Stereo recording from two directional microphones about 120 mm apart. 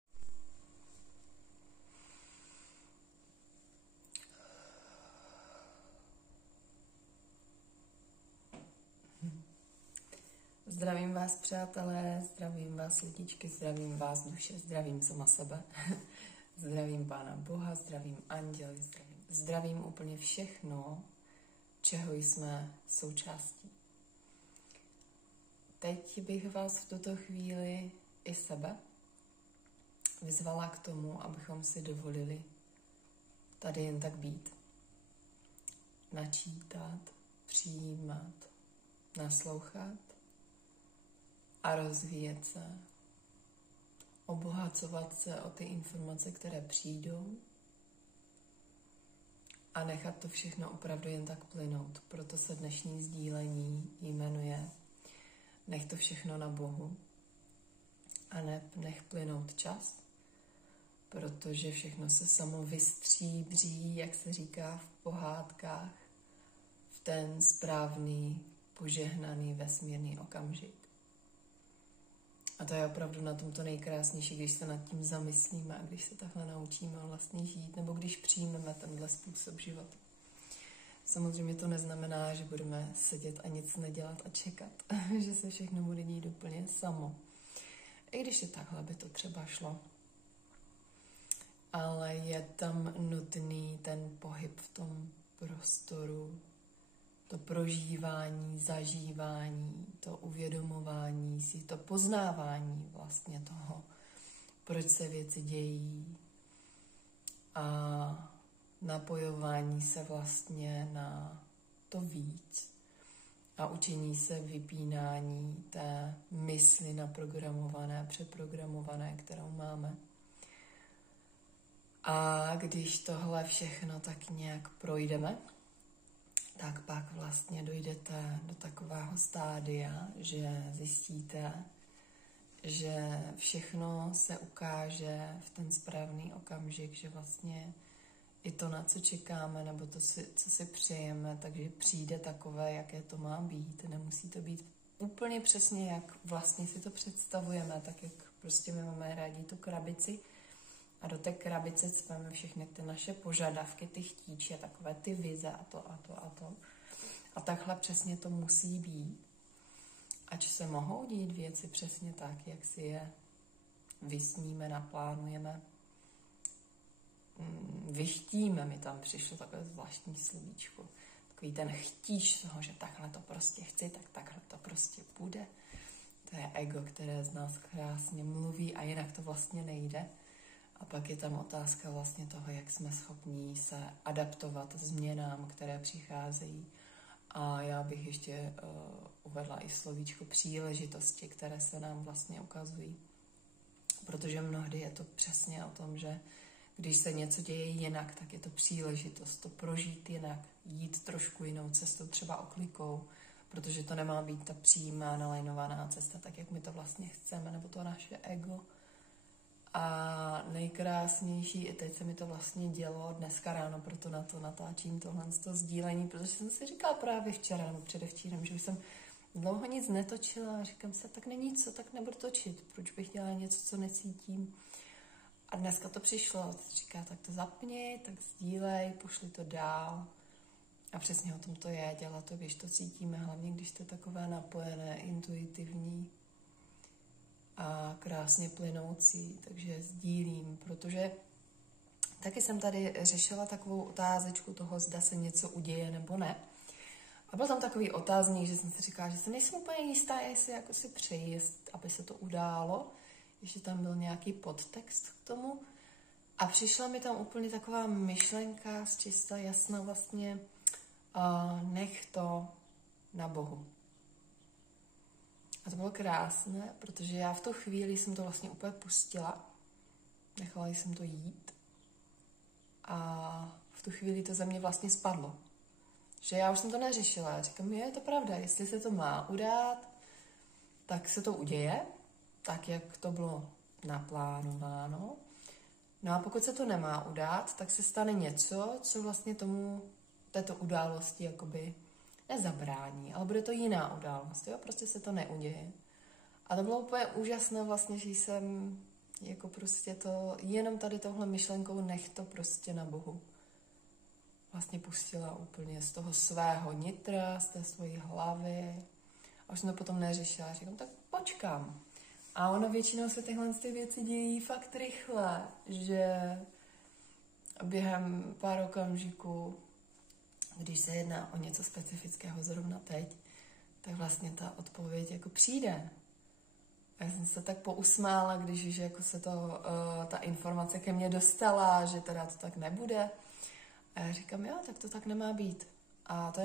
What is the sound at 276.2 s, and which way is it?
Speech, 10° left (ahead or behind).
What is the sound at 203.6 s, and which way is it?
A woman's voice, 15° left (ahead or behind).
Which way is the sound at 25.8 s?
15° left (ahead or behind).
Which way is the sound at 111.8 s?
15° left (ahead or behind).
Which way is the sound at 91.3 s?
15° left (ahead or behind).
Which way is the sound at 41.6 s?
15° left (ahead or behind).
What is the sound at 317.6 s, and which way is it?
A woman's voice, 10° left (ahead or behind).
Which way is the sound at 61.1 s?
10° left (ahead or behind).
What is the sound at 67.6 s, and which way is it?
A woman's voice, 15° left (ahead or behind).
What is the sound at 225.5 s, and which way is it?
Speech, 15° left (ahead or behind).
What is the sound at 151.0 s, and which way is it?
A woman's voice, 15° left (ahead or behind).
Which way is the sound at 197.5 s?
15° left (ahead or behind).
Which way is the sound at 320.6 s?
15° left (ahead or behind).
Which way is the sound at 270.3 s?
10° left (ahead or behind).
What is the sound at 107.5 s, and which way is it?
Speech, 15° left (ahead or behind).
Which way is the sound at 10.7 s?
10° left (ahead or behind).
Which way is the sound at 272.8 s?
10° left (ahead or behind).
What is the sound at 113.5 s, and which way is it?
Speech, 15° left (ahead or behind).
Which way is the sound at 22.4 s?
15° left (ahead or behind).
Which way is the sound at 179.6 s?
15° left (ahead or behind).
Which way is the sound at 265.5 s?
10° left (ahead or behind).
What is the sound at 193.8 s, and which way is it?
Speech, 10° left (ahead or behind).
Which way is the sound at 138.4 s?
10° left (ahead or behind).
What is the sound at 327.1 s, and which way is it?
A woman's voice, 15° left (ahead or behind).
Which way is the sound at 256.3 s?
15° left (ahead or behind).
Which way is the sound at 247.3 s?
15° left (ahead or behind).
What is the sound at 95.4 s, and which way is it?
Speech, 15° left (ahead or behind).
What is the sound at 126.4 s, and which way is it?
Speech, 10° left (ahead or behind).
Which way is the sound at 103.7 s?
10° right (ahead or behind).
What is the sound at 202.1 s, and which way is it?
Speech, 10° left (ahead or behind).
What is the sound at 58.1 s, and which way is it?
A woman's voice, 15° left (ahead or behind).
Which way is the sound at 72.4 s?
15° left (ahead or behind).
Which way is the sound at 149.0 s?
15° left (ahead or behind).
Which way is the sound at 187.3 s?
15° left (ahead or behind).